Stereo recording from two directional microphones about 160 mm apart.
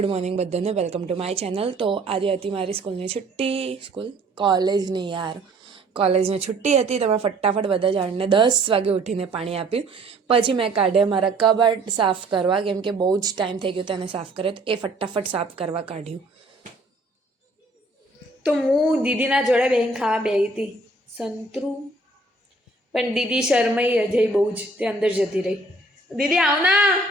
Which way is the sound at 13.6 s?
30° right (ahead or behind).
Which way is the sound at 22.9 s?
Centre (ahead or behind).